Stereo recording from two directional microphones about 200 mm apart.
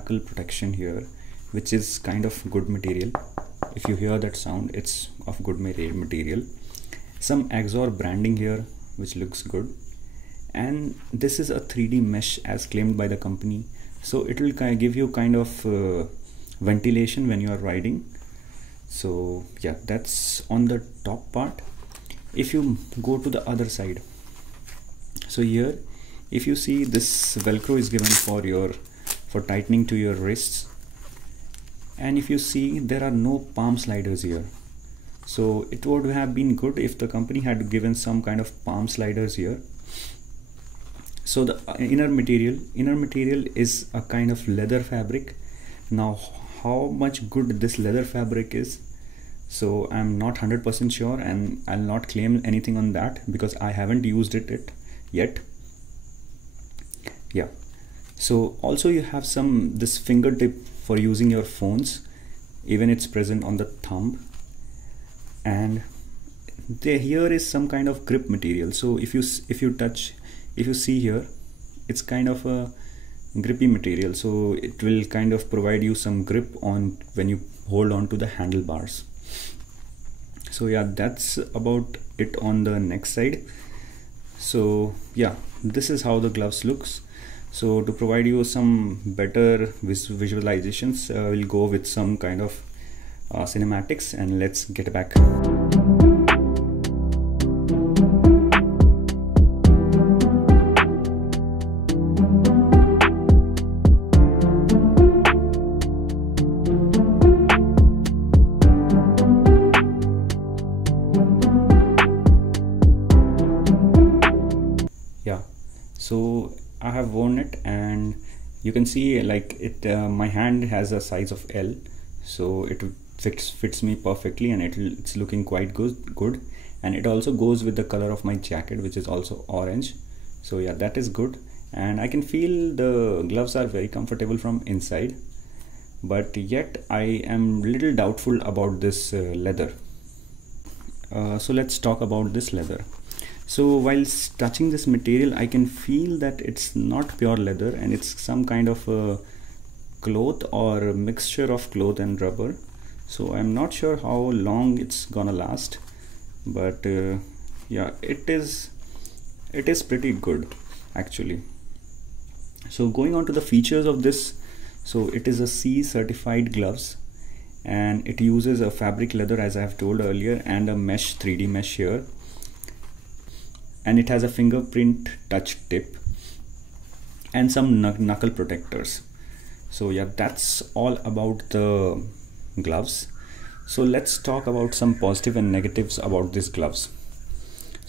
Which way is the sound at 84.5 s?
40° right (ahead or behind).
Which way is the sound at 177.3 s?
40° right (ahead or behind).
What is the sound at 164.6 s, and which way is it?
Speech, 35° right (ahead or behind).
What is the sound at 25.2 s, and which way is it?
Speech, 35° right (ahead or behind).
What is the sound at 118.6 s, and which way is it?
Speech, 35° right (ahead or behind).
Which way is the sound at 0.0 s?
40° right (ahead or behind).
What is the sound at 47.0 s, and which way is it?
Speech, 40° right (ahead or behind).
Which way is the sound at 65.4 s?
45° right (ahead or behind).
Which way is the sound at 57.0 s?
40° right (ahead or behind).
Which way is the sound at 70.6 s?
35° right (ahead or behind).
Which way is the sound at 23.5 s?
35° right (ahead or behind).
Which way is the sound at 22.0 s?
35° right (ahead or behind).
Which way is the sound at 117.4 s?
35° right (ahead or behind).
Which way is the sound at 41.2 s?
40° right (ahead or behind).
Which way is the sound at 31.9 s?
35° right (ahead or behind).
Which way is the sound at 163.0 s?
35° right (ahead or behind).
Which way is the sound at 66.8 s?
40° right (ahead or behind).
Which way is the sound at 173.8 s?
35° right (ahead or behind).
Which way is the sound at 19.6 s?
40° right (ahead or behind).